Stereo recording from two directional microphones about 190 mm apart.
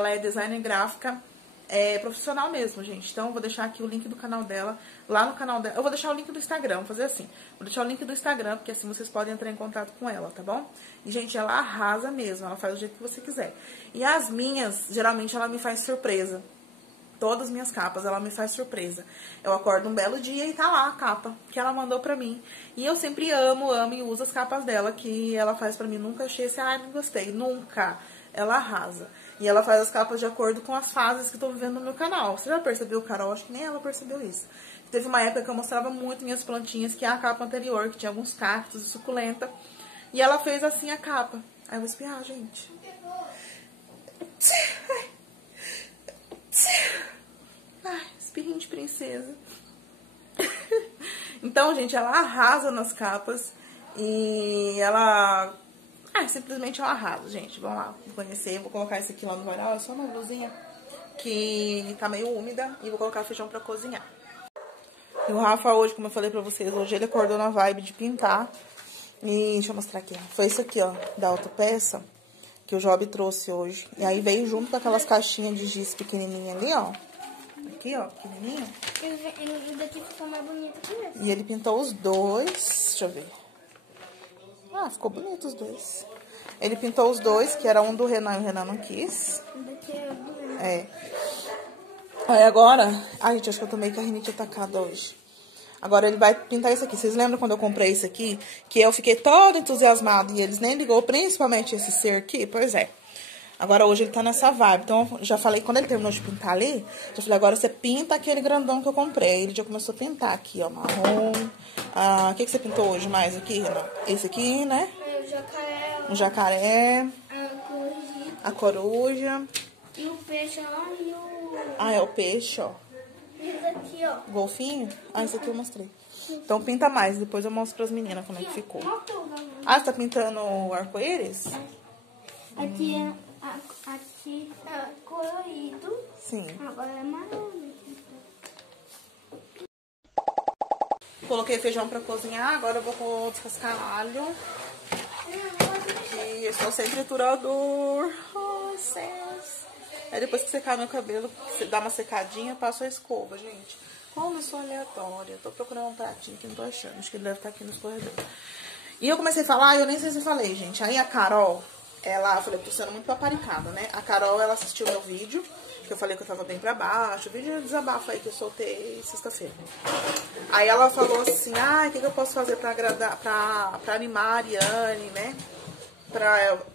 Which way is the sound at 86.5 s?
15° right (ahead or behind).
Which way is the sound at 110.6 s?
25° right (ahead or behind).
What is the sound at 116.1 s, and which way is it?
Speech, 25° right (ahead or behind).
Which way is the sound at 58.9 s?
10° left (ahead or behind).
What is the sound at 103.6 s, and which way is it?
Speech, 45° right (ahead or behind).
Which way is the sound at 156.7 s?
15° right (ahead or behind).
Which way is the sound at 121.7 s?
30° right (ahead or behind).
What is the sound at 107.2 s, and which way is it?
Speech, 25° right (ahead or behind).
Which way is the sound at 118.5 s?
15° right (ahead or behind).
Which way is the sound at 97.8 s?
40° right (ahead or behind).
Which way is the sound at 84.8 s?
20° right (ahead or behind).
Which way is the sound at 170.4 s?
15° right (ahead or behind).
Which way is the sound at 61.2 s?
Centre (ahead or behind).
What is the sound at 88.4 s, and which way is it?
Speech, 10° right (ahead or behind).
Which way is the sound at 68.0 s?
10° right (ahead or behind).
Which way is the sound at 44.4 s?
15° right (ahead or behind).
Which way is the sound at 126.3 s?
15° right (ahead or behind).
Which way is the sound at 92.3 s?
25° right (ahead or behind).